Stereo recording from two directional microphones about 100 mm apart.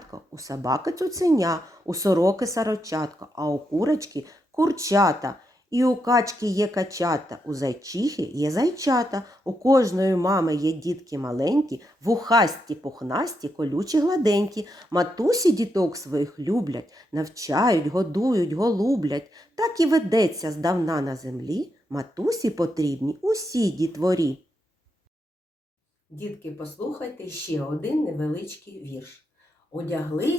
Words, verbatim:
У собаки цуценя, у сороки сорочатка, а у курочки курчата. І у качки є качата, у зайчихи є зайчата. У кожної мами є дітки маленькі, вухасті, пухнасті, колючі, гладенькі. Матусі діток своїх люблять, навчають, годують, голублять. Так і ведеться здавна на землі, матусі потрібні усі дітворі. Дітки, послухайте ще один невеличкий вірш. Одяглись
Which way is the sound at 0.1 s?
35° right (ahead or behind).